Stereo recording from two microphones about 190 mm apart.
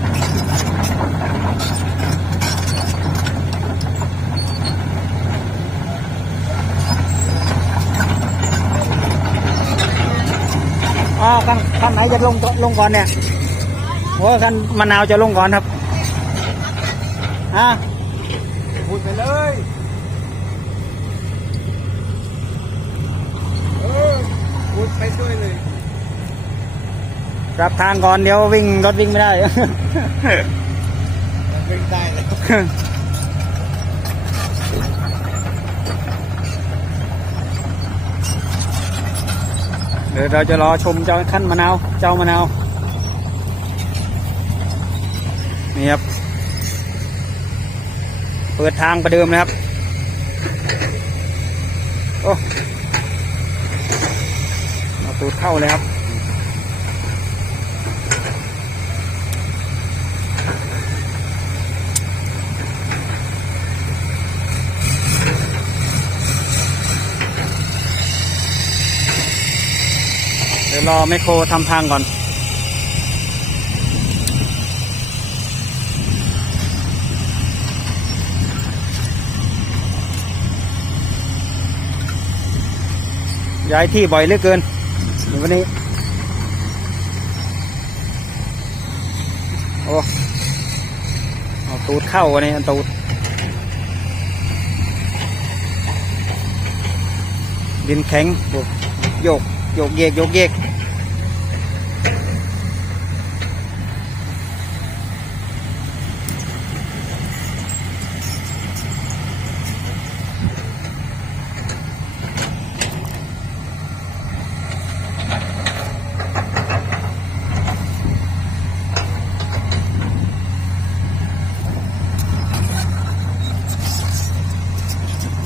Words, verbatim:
อ่าคันคันไหนจะลงลงก่อนเนี่ยโอ้คันมะนาวจะลงก่อนครับอ่ะพูดไปเลยเออพูดไปด้วยเลยรับทางก่อนเดี๋ยววิ่งรถวิ่งไม่ได้วิ่งได้เลยเดี๋ยวเราจะรอชมเจ้าขั้นมะนาวเจ้ามะนาวนี่ครับเปิดทางประเดิมนะครับโอ้มาตูดเข้าเลยครับเดี๋ยวรอแมคโครทำทางก่อนย้ายที่บ่อยเหลือเกินวันนี้โอ้เอาตูดเข้าวันนี้ตูดดินแข็งโยกโยกเยกโยกเยก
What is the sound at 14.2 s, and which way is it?
Speech, 25° right (ahead or behind).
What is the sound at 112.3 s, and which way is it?
Vehicle, 45° right (ahead or behind).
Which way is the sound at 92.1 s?
Centre (ahead or behind).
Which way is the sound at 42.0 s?
15° right (ahead or behind).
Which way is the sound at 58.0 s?
50° right (ahead or behind).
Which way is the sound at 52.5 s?
55° right (ahead or behind).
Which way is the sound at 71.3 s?
10° left (ahead or behind).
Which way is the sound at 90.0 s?
55° left (ahead or behind).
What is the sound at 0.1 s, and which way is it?
Vehicle, centre (ahead or behind).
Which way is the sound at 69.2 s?
60° left (ahead or behind).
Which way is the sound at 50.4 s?
55° right (ahead or behind).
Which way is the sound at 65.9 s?
60° left (ahead or behind).